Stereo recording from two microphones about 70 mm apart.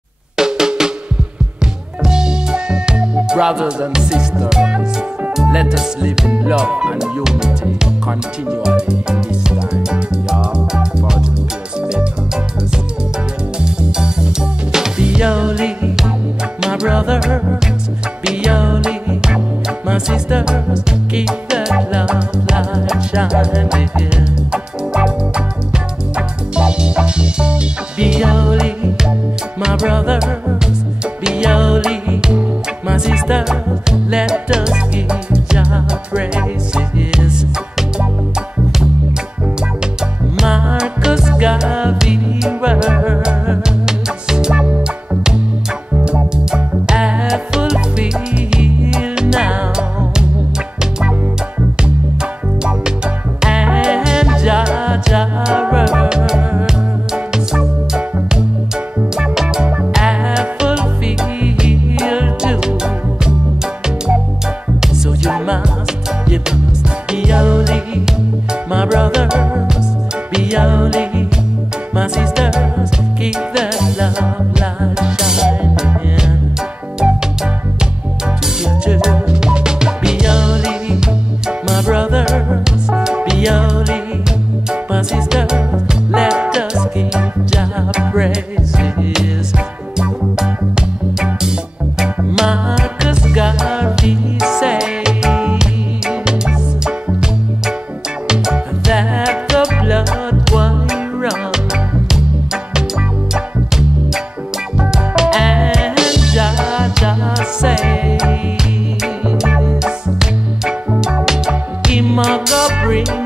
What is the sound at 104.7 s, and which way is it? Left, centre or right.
Music, centre.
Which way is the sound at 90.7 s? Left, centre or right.
Centre.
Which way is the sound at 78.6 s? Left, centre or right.
Centre.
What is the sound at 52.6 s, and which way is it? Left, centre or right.
Music, centre.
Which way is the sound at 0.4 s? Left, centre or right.
Centre.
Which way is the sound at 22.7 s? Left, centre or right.
Centre.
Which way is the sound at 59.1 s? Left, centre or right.
Centre.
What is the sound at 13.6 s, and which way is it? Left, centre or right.
Music, centre.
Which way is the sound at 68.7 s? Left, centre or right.
Centre.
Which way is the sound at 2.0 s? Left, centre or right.
Centre.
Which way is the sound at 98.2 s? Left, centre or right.
Centre.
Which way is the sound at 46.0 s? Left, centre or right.
Centre.